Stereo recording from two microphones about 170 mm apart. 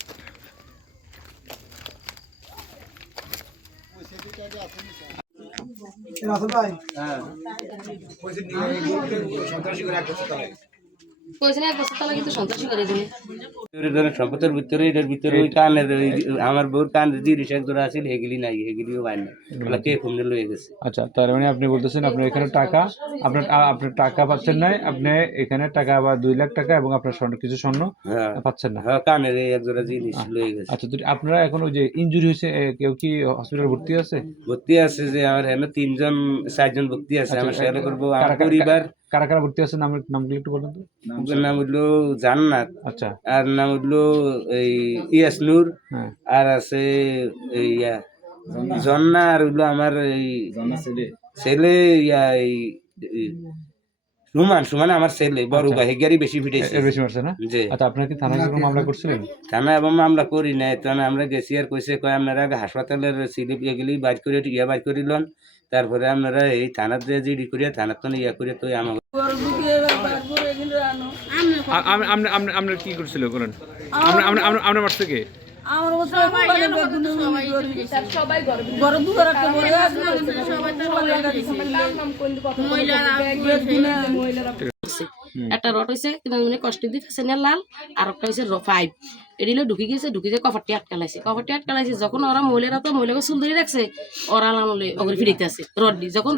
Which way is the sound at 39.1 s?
65° right (ahead or behind).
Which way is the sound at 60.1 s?
35° right (ahead or behind).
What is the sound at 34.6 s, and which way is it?
Speech, 35° right (ahead or behind).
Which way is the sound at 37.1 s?
35° right (ahead or behind).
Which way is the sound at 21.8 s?
70° right (ahead or behind).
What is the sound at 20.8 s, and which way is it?
Speech, 70° right (ahead or behind).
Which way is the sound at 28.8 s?
35° right (ahead or behind).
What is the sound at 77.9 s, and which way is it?
A woman's voice, 45° left (ahead or behind).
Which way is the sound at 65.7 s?
35° right (ahead or behind).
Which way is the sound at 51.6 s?
35° right (ahead or behind).